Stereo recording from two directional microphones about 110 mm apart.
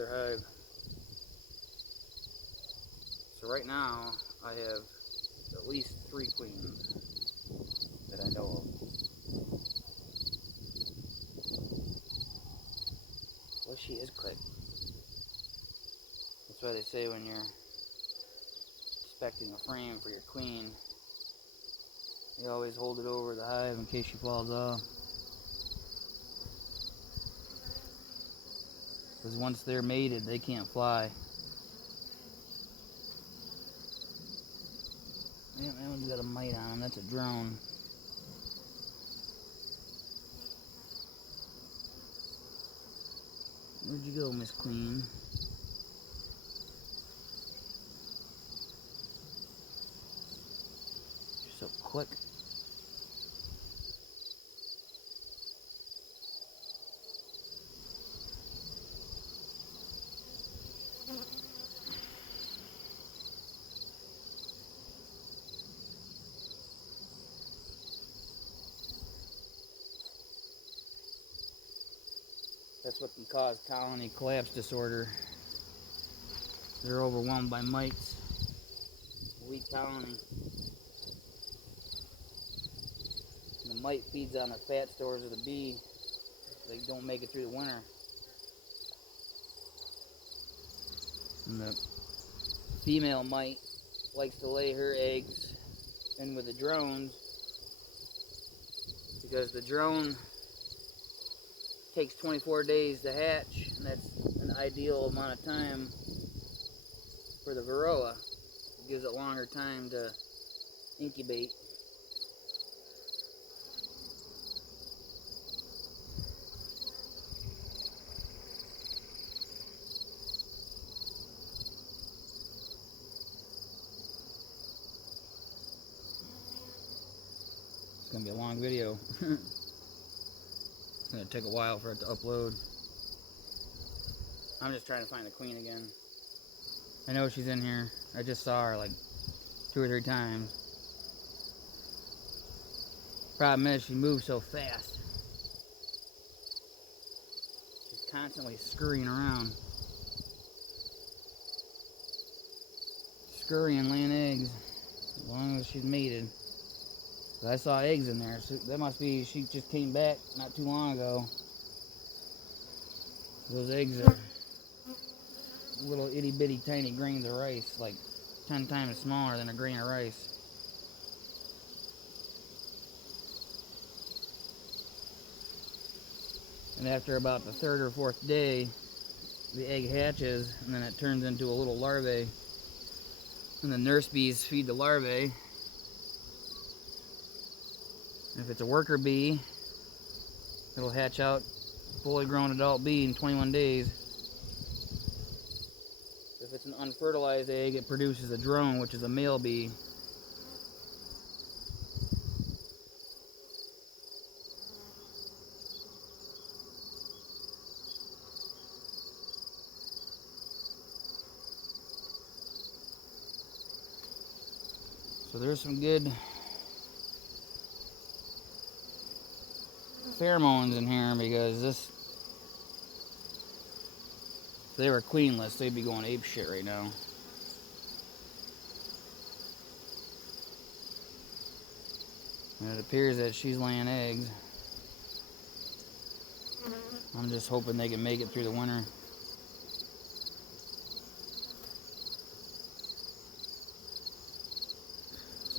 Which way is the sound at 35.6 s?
60° left (ahead or behind).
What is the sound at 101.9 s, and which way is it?
Cricket, 55° left (ahead or behind).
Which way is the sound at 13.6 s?
55° left (ahead or behind).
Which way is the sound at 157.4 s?
90° left.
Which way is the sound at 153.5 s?
90° left.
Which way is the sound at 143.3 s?
65° left (ahead or behind).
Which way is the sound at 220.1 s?
70° left (ahead or behind).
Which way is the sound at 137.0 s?
65° left (ahead or behind).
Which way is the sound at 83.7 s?
60° left (ahead or behind).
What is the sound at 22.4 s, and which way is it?
Cricket, 50° left (ahead or behind).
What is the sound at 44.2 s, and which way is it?
Cricket, 50° left (ahead or behind).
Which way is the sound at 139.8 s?
65° left (ahead or behind).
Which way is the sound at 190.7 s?
60° left (ahead or behind).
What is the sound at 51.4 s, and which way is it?
Cricket, 55° left (ahead or behind).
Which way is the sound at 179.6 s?
65° left (ahead or behind).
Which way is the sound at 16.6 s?
60° left (ahead or behind).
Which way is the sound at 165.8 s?
90° left.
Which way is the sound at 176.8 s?
75° left (ahead or behind).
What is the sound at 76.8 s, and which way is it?
Cricket, 65° left (ahead or behind).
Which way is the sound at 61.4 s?
60° left (ahead or behind).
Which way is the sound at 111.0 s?
60° left (ahead or behind).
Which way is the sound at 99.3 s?
45° left (ahead or behind).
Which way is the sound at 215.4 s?
65° left (ahead or behind).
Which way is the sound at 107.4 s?
55° left (ahead or behind).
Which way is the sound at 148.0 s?
60° left (ahead or behind).